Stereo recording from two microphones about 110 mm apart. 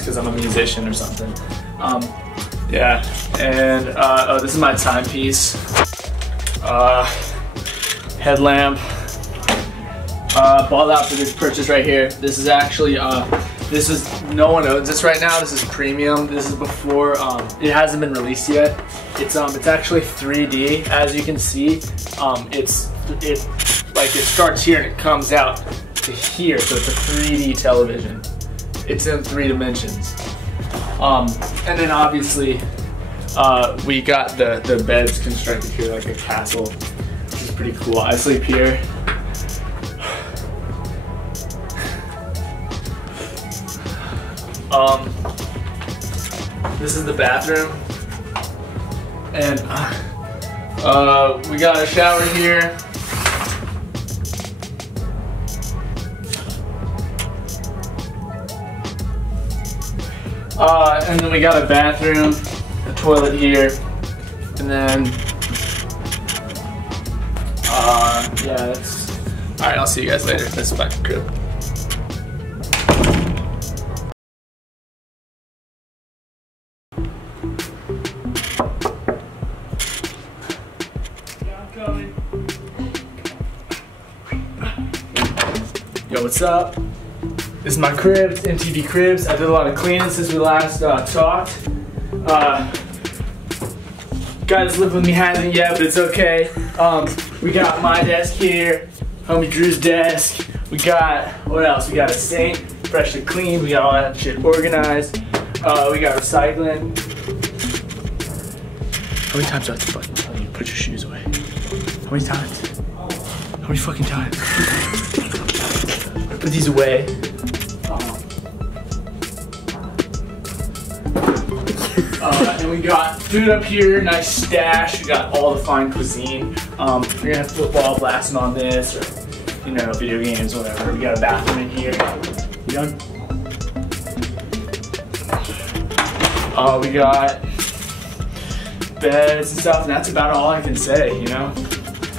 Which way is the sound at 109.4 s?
Centre (ahead or behind).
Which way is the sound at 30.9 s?
Centre (ahead or behind).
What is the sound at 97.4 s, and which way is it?
Speech, 25° left (ahead or behind).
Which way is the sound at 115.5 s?
Centre (ahead or behind).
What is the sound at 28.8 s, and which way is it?
Speech, 10° left (ahead or behind).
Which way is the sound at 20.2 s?
25° left (ahead or behind).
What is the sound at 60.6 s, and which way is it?
Speech, centre (ahead or behind).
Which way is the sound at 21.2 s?
Centre (ahead or behind).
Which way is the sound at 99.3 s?
15° left (ahead or behind).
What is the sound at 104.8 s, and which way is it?
Music, centre (ahead or behind).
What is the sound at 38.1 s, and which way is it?
Speech, centre (ahead or behind).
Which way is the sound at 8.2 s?
5° right (ahead or behind).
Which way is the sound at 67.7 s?
5° left (ahead or behind).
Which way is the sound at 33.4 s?
Centre (ahead or behind).